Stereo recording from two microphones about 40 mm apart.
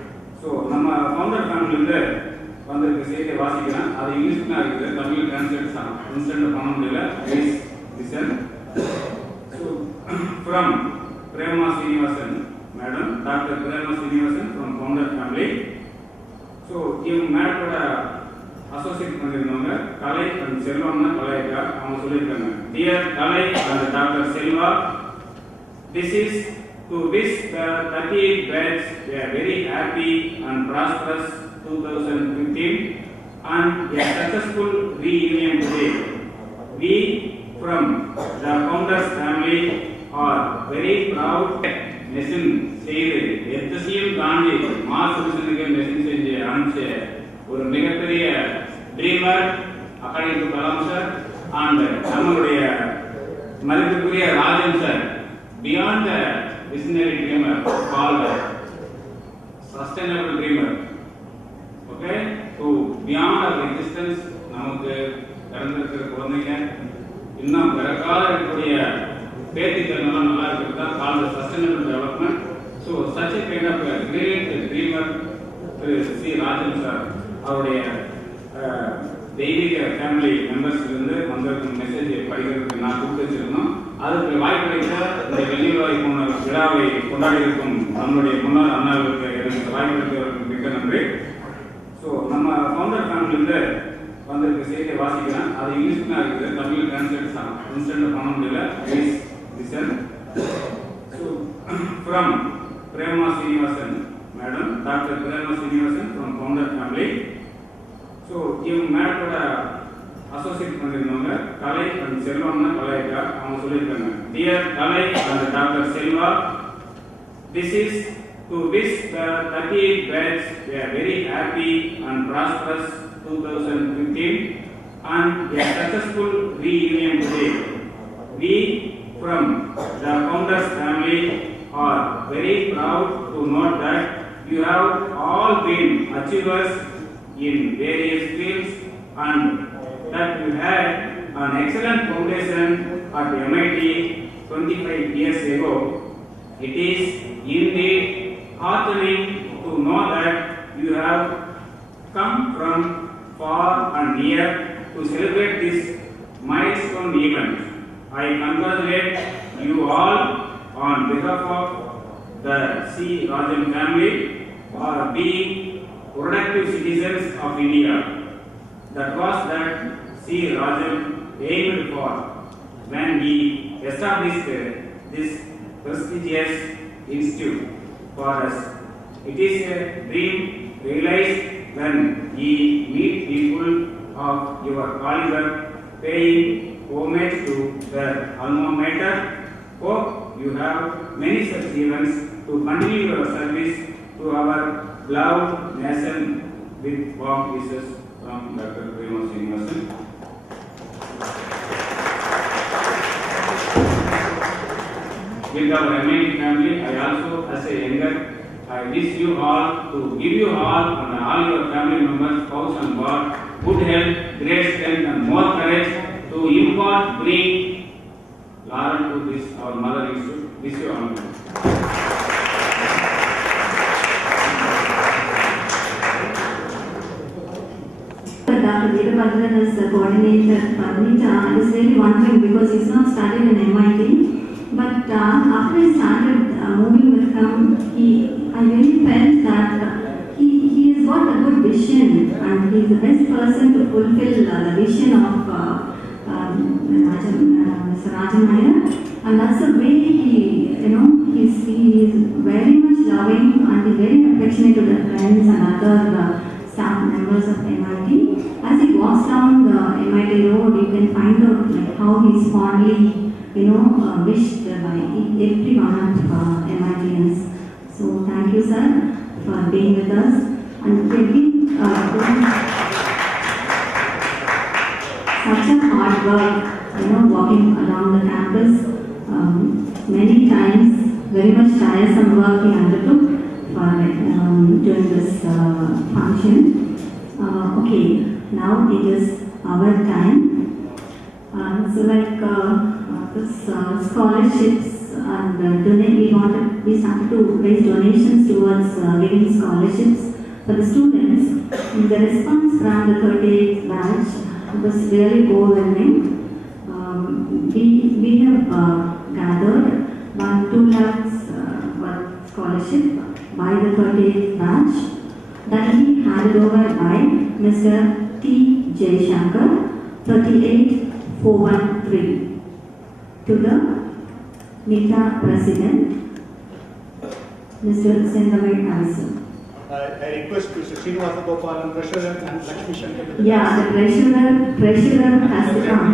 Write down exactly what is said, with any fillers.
So நம்ம founder ஃபேமிலியில வந்திருக்க செய்தியை வாசிக்கிறேன். அது இங்கிலீஷ்ல இருக்குது, தமிழ் டிரான்ஸ்லேட் தான். இன்ஸ்டன்ட் பண்ண முடியல. Please listen. So from Prema Srinivasan madam, doctor Prema Srinivasan from founder family. So இவங்க மேடத்தோட அசோசியேட் பண்ணியிருந்தவங்க கலை அண்ட் செல்வம்னா கலையக்கா. அவங்க சொல்லியிருக்காங்க, dear Kalai and doctor Selva, this is to wish the thirty-eight batch a very happy and prosperous twenty fifteen and a successful reunion today. We from the founders family are very proud. Machine செய்து எத்தனையும் தாண்டி mass மிஷனுக்கு machine செஞ்சு அனுப்பிச்ச ஒரு மிகப்பெரிய trimmer academy Kalam sir and நம்மளுடைய மதிப்புக்குரிய Rajan sir, beyond the visionary dreamer called sustainable dreamer. Okay, so beyond our existence, நமக்கு பிறந்திருக்கிற குழந்தைங்க இன்னும் பிறக்காத இருக்கக்கூடிய பேத்திக்கெல்லாம் நல்லா இருக்கிறதா called sustainable development. So such a kind of a great dreamer Thiru C Rajan sir அவருடைய தெய்வீக ஃபேமிலி மெம்பர்ஸ்ல இருந்து வந்திருக்கும் மெசேஜ் படிக்கிறதுக்கு நான் கொடுத்து வச்சிருந்தோம். அதுக்கு வாய்ப்பு கிடைத்த இந்த வெள்ளிவாய் போன விழாவை கொண்டாடி இருக்கும் நம்மளுடைய முன்னாள் அண்ணாவுக்கு எனக்கு வாய்ப்பு கிடைத்தவர்களுக்கு மிக்க நன்றி. ஸோ நம்ம ஃபவுண்டர் ஃபேமிலியில வந்திருக்க செய்தியை வாசிக்கிறேன். அது இங்கிலீஷ்ல இருக்குது, தமிழ் டிரான்ஸ்லேட் தான். இன்ஸ்டன்ட் பண்ண முடியல. Please listen. So from Prema Srinivasan madam, doctor Prema Srinivasan from founder family. So இவங்க மேடத்தோட அசோசியேட் பண்ணியிருந்தவங்க கலை அண்ட் செல்வம்னா கலையக்கா. அவங்க சொல்லியிருக்காங்க, dear Kalai and doctor Selva, this is to wish the thirty-eight batch a very happy and prosperous twenty fifteen and a successful reunion today. We from the founders family are very proud to note that you have all been achievers in various fields and that you had an excellent foundation at M I T twenty-five years ago. It is indeed heartening to know that you have come from far and near to celebrate this milestone event. I congratulate you all on behalf of the C. Rajan family for being productive citizens of India. That was that C. Rajan aimed for when he established this prestigious institute for us. It is a dream realized when ye meet people of your caliber, paying homage to their alma mater. Hope you have many such events to continue your service to our beloved nation. With warm wishes from Doctor Prema Srinivasan. With our M I T family, I also, as a younger, I wish you all to give you all and all your family members, spouse and God, good health, great strength and more courage to impart, bring Lauren to this our mother institute. Wish you all. Doctor Veeramadran is the coordinator for it. Uh, I was really wondering because he's not studied in M I T. But uh, after I started uh, moving with him, he, I really felt that uh, he, he has got a good vision and he is the best person to fulfill uh, the vision of uh, um, Rajan, uh, Mister Rajan Nair. And that's the way he, you know, he's, he is very much loving and he's very affectionate to the friends and other uh, staff members of M I T. As he walks down the M I T road, you can find out like how he's fondly, you know, uh, wished by every one of uh, M I Tians. So thank you, sir, for being with us. And taking uh, such a hard work, you know, walking around the campus. Um, many times, very much tiresome work he undertook for um, during this uh, function. Uh, okay, now it is our time. Uh, so like uh, uh, this uh, scholarships and uh, donate, we wanted, we started to raise donations towards uh, giving scholarships for the students. And the response from the thirty-eighth batch was really overwhelming. Um, we we have uh, gathered about two lakhs uh, worth scholarship by the thirty-eighth batch that will be handed over by Mister T. Jaishankar, thirty-eight four one three, to the Mita President, Mister Sendamai Answer. I, I request Mister Srinivasa Gopalan, Treasurer and Lakshmi Shankar. Yeah, the Treasurer, Treasurer has to come.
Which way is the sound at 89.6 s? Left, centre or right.
Centre.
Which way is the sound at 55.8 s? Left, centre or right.
Centre.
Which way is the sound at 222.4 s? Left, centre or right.
Centre.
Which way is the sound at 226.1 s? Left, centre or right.
Centre.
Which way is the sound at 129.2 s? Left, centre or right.
Centre.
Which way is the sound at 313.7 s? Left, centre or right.
Centre.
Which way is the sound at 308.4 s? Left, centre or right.
Centre.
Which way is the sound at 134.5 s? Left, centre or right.
Centre.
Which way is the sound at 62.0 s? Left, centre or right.
Centre.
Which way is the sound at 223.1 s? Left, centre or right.
Centre.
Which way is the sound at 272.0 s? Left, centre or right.
Centre.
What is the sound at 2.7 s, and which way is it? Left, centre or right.
A man's voice, centre.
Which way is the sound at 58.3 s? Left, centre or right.
Centre.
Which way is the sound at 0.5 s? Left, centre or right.
Centre.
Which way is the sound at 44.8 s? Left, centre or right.
Centre.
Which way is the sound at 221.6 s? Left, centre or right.
Centre.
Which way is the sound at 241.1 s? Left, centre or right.
Centre.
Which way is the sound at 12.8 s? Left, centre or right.
Centre.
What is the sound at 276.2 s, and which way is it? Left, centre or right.
Speech, centre.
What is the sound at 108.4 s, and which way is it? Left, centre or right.
A man's voice, centre.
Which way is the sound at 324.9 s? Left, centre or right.
Centre.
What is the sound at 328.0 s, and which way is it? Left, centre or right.
A woman's voice, right.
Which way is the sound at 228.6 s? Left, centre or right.
Centre.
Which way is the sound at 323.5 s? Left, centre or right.
Centre.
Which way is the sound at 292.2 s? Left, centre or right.
Centre.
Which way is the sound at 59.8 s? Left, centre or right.
Centre.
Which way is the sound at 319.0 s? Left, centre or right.
Centre.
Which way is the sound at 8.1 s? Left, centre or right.
Centre.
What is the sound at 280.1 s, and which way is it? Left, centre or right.
Speech, centre.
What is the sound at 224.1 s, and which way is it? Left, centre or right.
Applause, centre.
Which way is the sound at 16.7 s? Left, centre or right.
Centre.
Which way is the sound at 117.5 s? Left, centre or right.
Centre.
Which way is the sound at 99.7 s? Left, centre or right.
Centre.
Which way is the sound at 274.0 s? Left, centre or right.
Centre.